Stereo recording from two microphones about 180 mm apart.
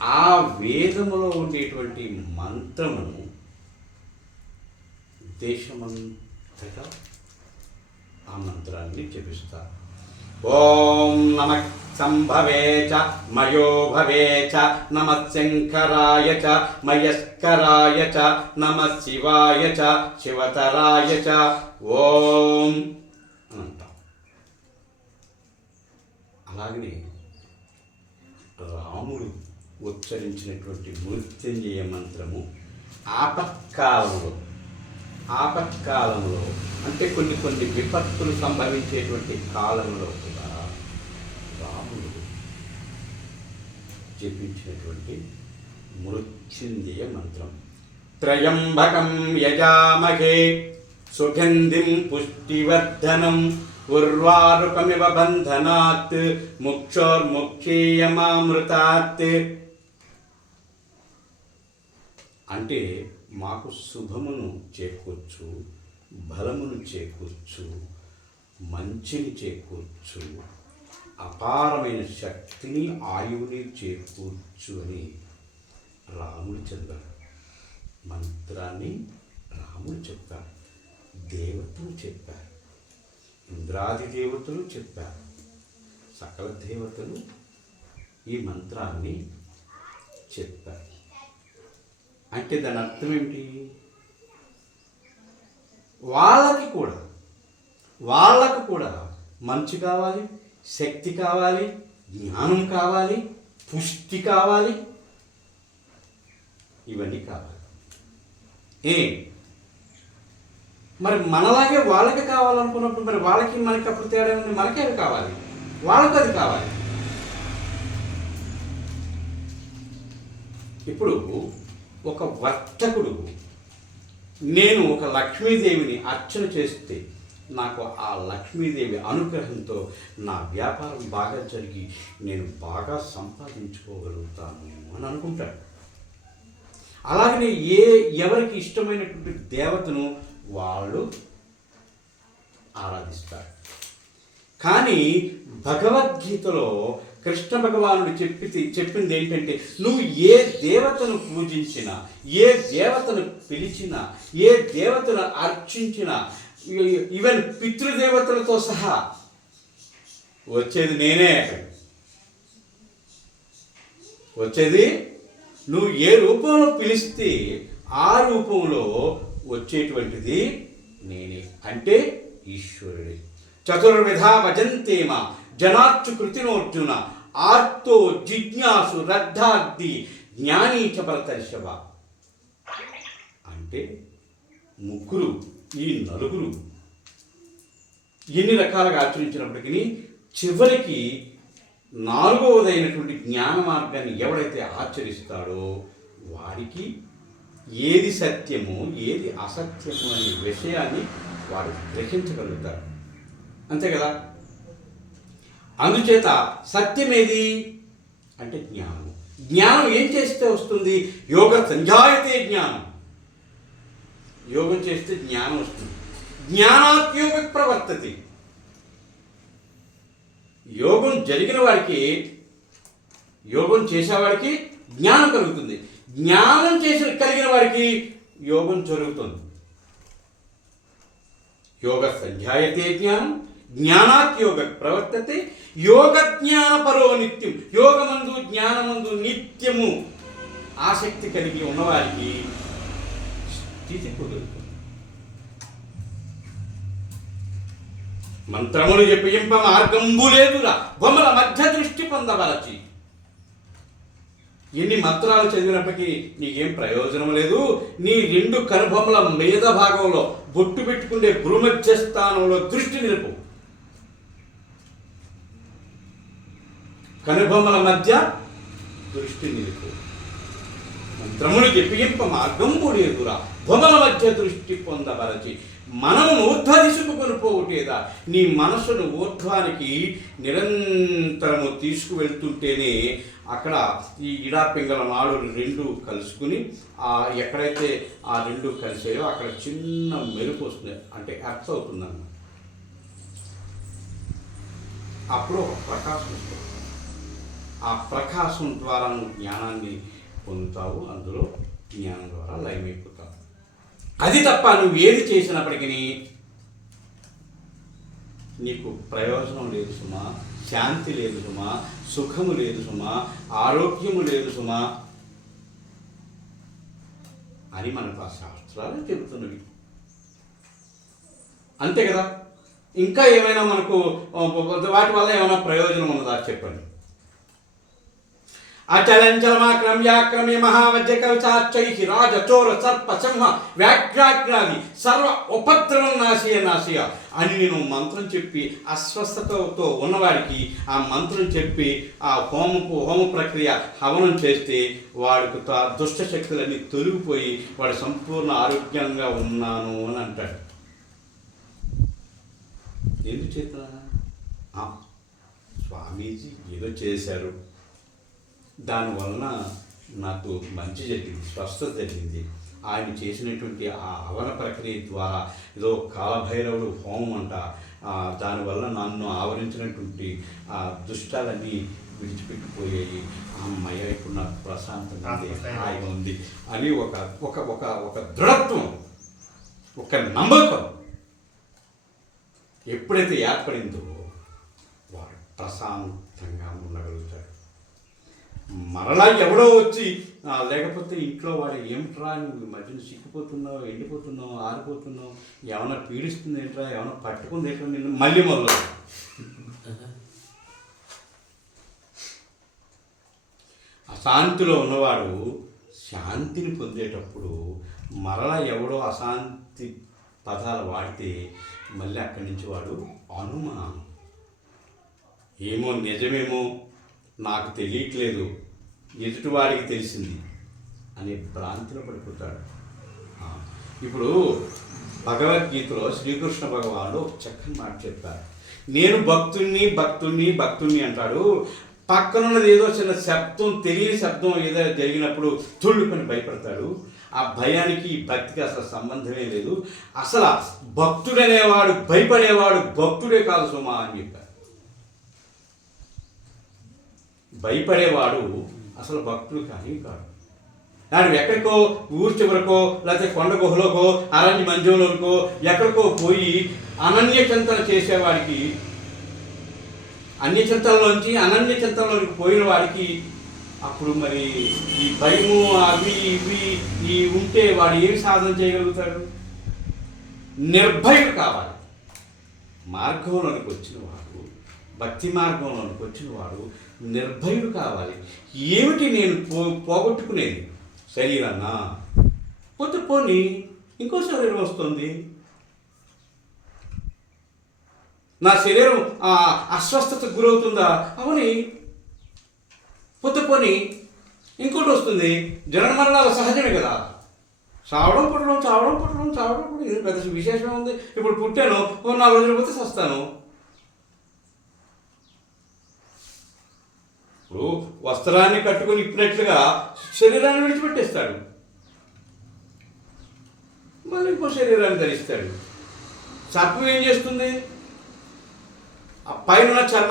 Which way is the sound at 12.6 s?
20° right (ahead or behind).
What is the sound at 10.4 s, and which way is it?
Mantra, 20° right (ahead or behind).